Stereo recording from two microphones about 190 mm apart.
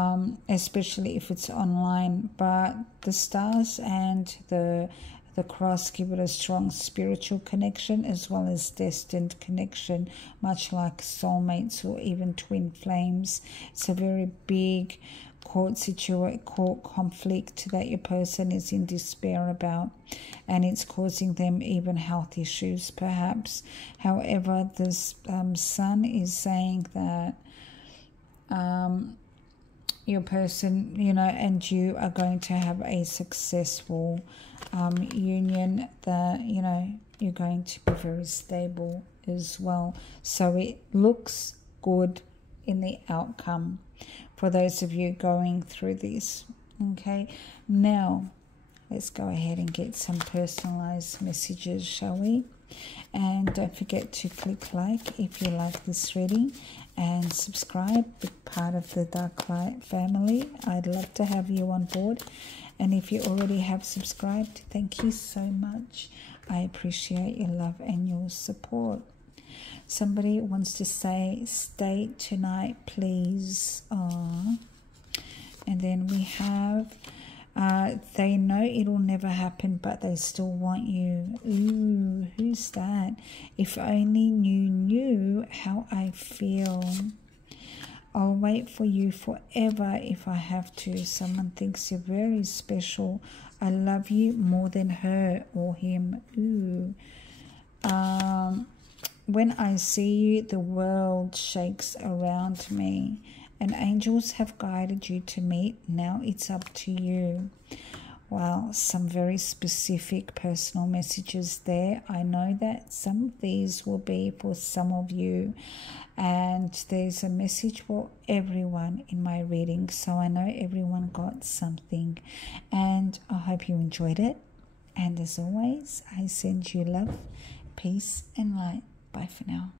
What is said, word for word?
um, especially if it's online. But the stars and the the cross give it a strong spiritual connection as well as destined connection, much like soulmates or even twin flames. It's a very big court situation, court conflict that your person is in despair about, and it's causing them even health issues perhaps. However, this um, sun is saying that um, your person, you know, and you are going to have a successful um, union, that, you know, you're going to be very stable as well. So it looks good in the outcome for those of you going through this. Okay, now let's go ahead and get some personalized messages, shall we? And don't forget to click like if you like this reading, and subscribe, be part of the Dark Light family. I'd love to have you on board. And if you already have subscribed, thank you so much. I appreciate your love and your support. Somebody wants to say, stay tonight, please. Aww. And then we have, uh, they know it'll never happen, but they still want you. Ooh, who's that? If only you knew how I feel. I'll wait for you forever if I have to. Someone thinks you're very special. I love you more than her or him. Ooh. Um... When I see you, the world shakes around me, and angels have guided you to meet. Now it's up to you. Wow, some very specific personal messages there. I know that some of these will be for some of you, and there's a message for everyone in my reading, so I know everyone got something, and I hope you enjoyed it. And as always, I send you love, peace, and light. Bye for now.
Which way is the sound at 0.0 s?
30° left (ahead or behind).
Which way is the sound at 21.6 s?
35° left (ahead or behind).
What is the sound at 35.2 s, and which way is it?
Speech, 30° left (ahead or behind).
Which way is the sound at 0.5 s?
35° left (ahead or behind).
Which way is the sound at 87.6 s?
35° left (ahead or behind).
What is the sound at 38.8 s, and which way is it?
Speech, 35° left (ahead or behind).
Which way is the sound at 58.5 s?
15° left (ahead or behind).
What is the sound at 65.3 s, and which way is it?
Speech, 55° left (ahead or behind).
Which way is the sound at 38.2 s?
45° left (ahead or behind).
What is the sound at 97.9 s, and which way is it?
Speech, 40° left (ahead or behind).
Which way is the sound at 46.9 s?
50° left (ahead or behind).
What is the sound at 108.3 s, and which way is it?
Speech, 35° left (ahead or behind).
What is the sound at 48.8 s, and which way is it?
Speech, 25° left (ahead or behind).